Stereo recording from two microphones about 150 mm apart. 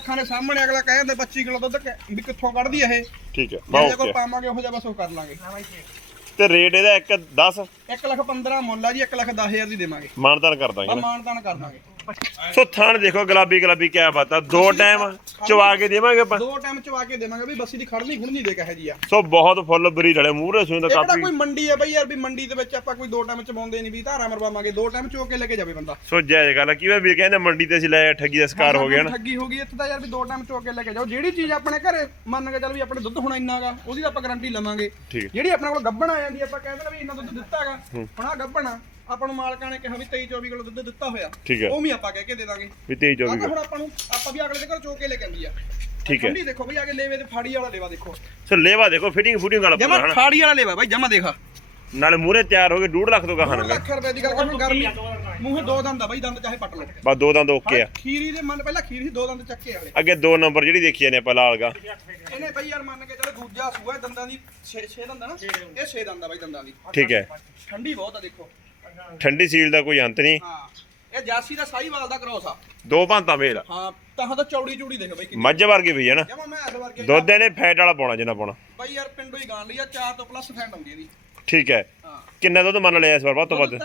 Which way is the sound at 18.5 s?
50° left (ahead or behind).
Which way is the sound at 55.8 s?
45° right (ahead or behind).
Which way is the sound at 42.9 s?
10° right (ahead or behind).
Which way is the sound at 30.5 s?
30° left (ahead or behind).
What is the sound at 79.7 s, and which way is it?
A man's voice, 20° right (ahead or behind).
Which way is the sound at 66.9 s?
5° right (ahead or behind).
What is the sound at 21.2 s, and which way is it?
Speech, 40° left (ahead or behind).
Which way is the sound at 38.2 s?
30° right (ahead or behind).